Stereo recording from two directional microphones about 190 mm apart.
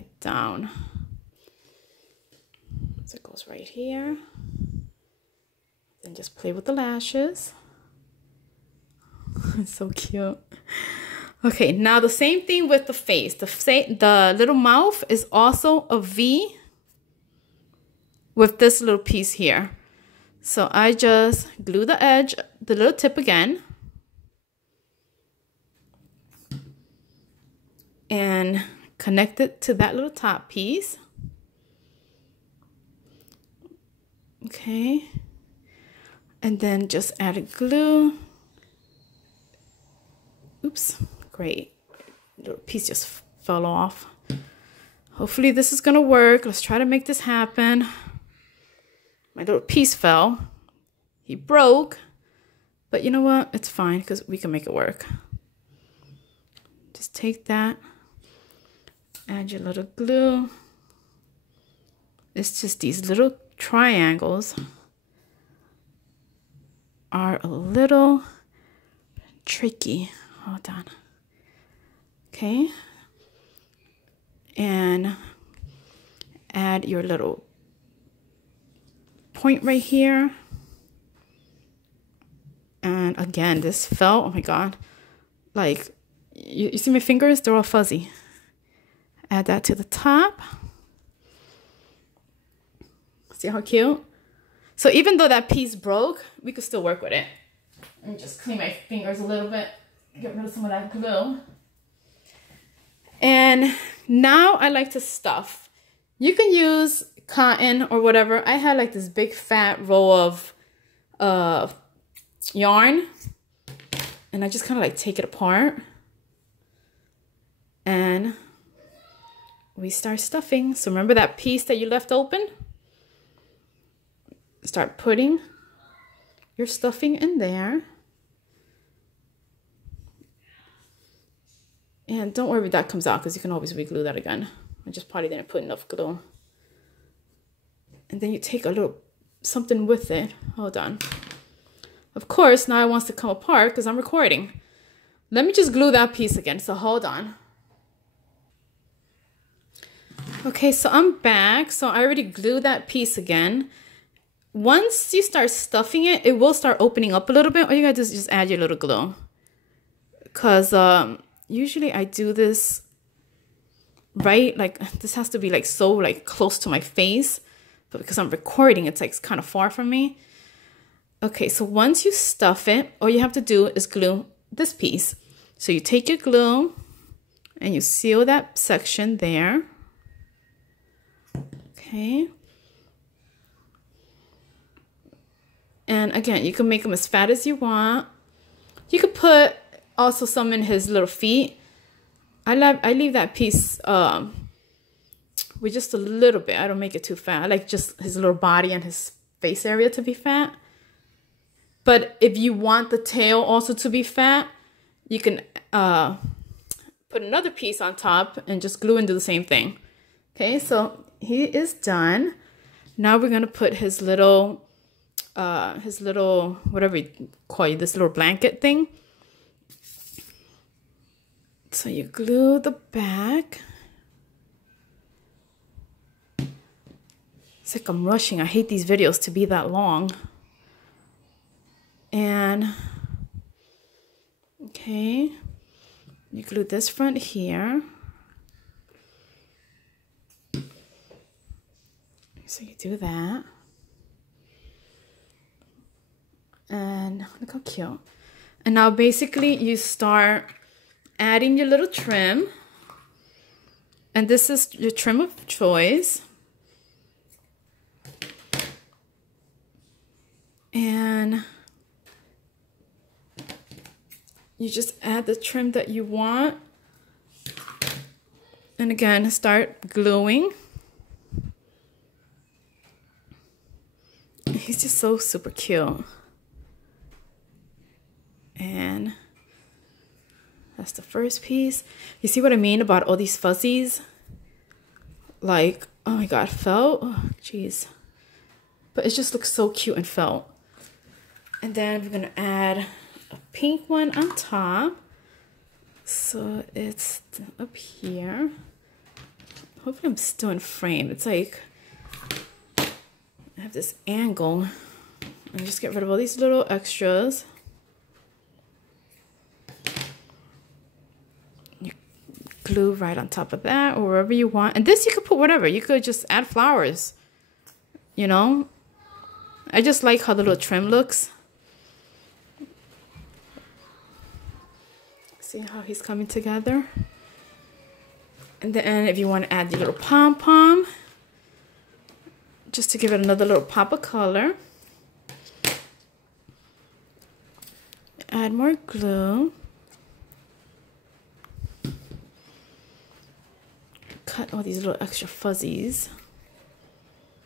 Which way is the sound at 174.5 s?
20° left (ahead or behind).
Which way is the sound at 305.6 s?
35° left (ahead or behind).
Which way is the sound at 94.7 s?
45° left (ahead or behind).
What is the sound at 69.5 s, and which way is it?
Speech, 55° left (ahead or behind).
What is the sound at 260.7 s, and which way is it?
Speech, 45° left (ahead or behind).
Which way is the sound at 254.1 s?
50° left (ahead or behind).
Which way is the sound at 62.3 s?
55° left (ahead or behind).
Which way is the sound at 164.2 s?
35° left (ahead or behind).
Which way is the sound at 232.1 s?
35° left (ahead or behind).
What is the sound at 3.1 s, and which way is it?
Speech, 35° left (ahead or behind).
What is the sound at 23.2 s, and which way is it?
Speech, 40° left (ahead or behind).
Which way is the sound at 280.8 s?
35° left (ahead or behind).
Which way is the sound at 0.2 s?
35° left (ahead or behind).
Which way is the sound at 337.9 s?
40° left (ahead or behind).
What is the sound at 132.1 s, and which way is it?
Speech, 25° left (ahead or behind).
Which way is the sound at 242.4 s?
35° left (ahead or behind).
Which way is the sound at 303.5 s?
40° left (ahead or behind).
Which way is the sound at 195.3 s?
35° left (ahead or behind).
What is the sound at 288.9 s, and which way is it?
Speech, 25° left (ahead or behind).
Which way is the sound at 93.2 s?
15° left (ahead or behind).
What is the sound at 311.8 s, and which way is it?
Dog, 40° left (ahead or behind).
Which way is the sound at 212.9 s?
40° left (ahead or behind).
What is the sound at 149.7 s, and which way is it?
Biting, 20° left (ahead or behind).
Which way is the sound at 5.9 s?
25° left (ahead or behind).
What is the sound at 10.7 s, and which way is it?
Speech, 40° left (ahead or behind).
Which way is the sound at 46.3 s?
45° left (ahead or behind).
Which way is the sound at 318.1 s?
40° left (ahead or behind).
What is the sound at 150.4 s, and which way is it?
Speech, 35° left (ahead or behind).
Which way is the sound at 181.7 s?
35° left (ahead or behind).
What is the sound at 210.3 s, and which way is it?
A woman's voice, 20° left (ahead or behind).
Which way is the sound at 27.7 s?
30° left (ahead or behind).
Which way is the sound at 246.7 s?
20° left (ahead or behind).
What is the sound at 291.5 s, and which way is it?
Speech, 45° left (ahead or behind).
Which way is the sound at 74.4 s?
40° left (ahead or behind).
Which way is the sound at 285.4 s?
35° left (ahead or behind).